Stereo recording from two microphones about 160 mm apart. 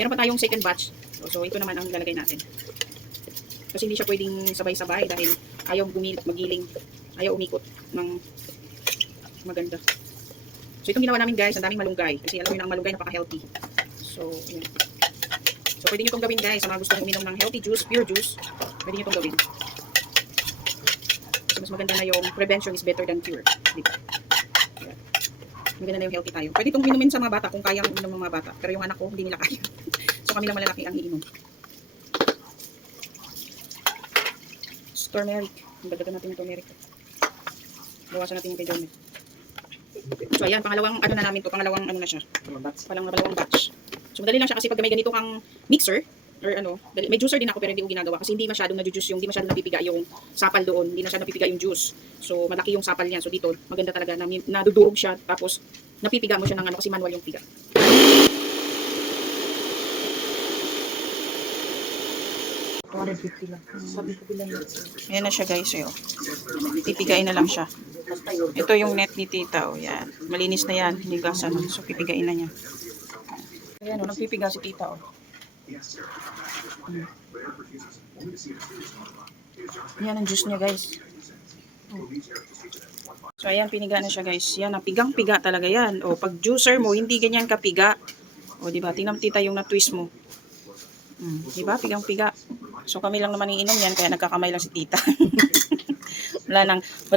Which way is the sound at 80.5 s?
15° left (ahead or behind).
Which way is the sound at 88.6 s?
15° right (ahead or behind).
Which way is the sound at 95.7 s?
15° right (ahead or behind).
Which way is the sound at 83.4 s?
20° right (ahead or behind).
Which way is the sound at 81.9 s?
5° left (ahead or behind).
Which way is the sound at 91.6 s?
20° right (ahead or behind).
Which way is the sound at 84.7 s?
10° right (ahead or behind).